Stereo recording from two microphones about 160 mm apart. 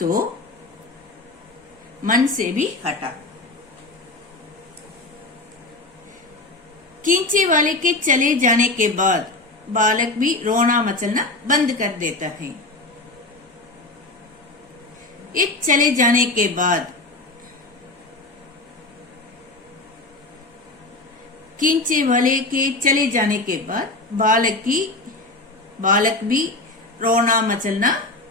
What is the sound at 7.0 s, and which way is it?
A woman's voice, 55° right (ahead or behind).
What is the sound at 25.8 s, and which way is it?
Speech, 55° right (ahead or behind).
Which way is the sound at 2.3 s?
55° right (ahead or behind).